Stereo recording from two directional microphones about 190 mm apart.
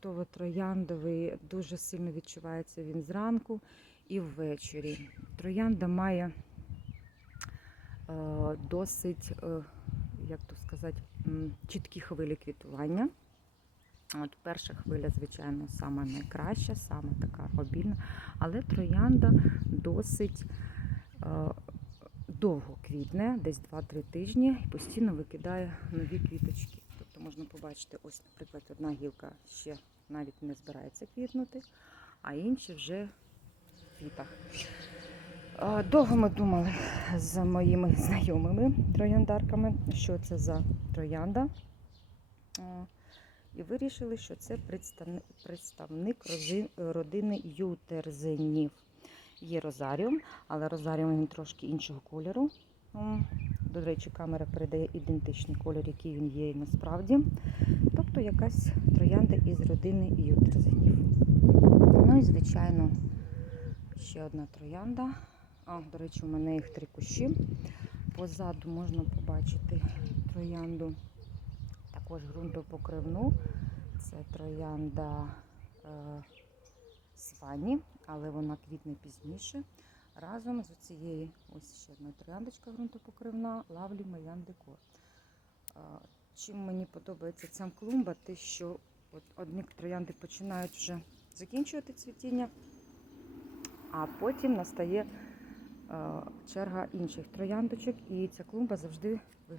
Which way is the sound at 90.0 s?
10° left (ahead or behind).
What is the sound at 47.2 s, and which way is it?
Speech, 10° left (ahead or behind).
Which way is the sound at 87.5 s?
10° right (ahead or behind).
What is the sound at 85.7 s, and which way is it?
Speech, 20° right (ahead or behind).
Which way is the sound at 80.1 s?
10° right (ahead or behind).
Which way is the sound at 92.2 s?
5° left (ahead or behind).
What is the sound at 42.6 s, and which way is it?
Speech, 10° left (ahead or behind).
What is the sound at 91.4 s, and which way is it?
Speech, 10° left (ahead or behind).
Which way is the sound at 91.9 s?
5° right (ahead or behind).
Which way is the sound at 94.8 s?
5° right (ahead or behind).